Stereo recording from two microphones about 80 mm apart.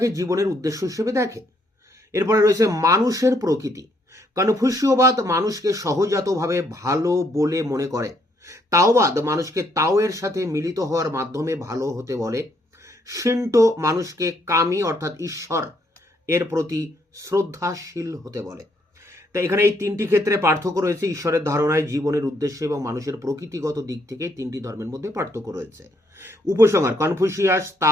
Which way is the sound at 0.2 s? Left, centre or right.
Right.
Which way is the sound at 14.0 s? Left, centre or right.
Right.